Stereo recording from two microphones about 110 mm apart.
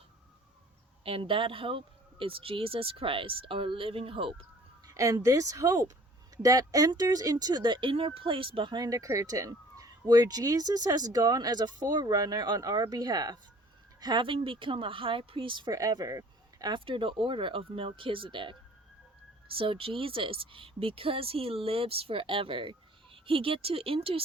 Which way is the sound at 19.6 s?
55° right (ahead or behind).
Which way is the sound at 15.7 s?
35° right (ahead or behind).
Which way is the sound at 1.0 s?
55° right (ahead or behind).